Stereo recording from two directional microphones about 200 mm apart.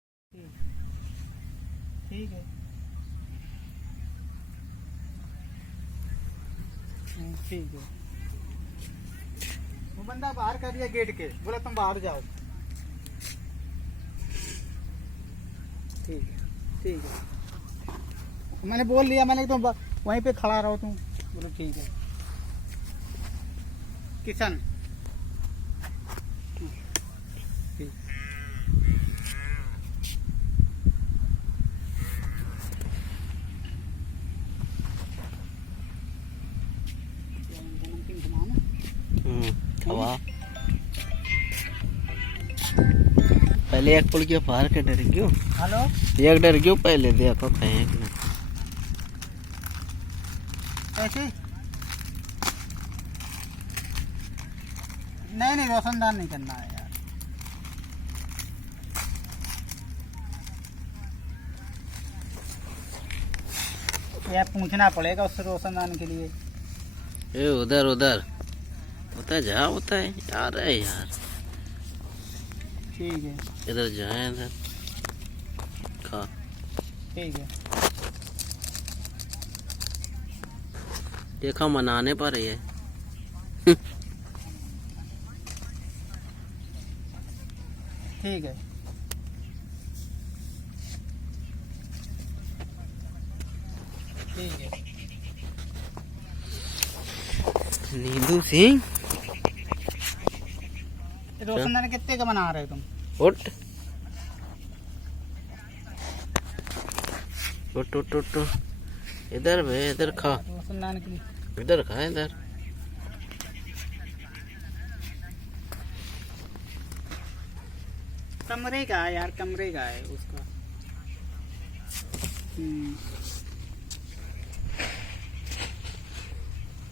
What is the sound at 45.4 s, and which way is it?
Vehicle, 25° right (ahead or behind).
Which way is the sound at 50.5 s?
25° right (ahead or behind).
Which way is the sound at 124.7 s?
45° left (ahead or behind).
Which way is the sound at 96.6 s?
5° right (ahead or behind).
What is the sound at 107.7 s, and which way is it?
Speech, 5° left (ahead or behind).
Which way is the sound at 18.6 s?
45° right (ahead or behind).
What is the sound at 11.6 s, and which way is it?
Speech, 20° left (ahead or behind).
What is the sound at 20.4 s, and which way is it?
Speech, 15° left (ahead or behind).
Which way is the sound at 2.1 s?
40° left (ahead or behind).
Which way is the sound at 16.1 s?
50° left (ahead or behind).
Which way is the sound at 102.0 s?
20° right (ahead or behind).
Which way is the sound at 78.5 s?
15° right (ahead or behind).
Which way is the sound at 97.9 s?
10° right (ahead or behind).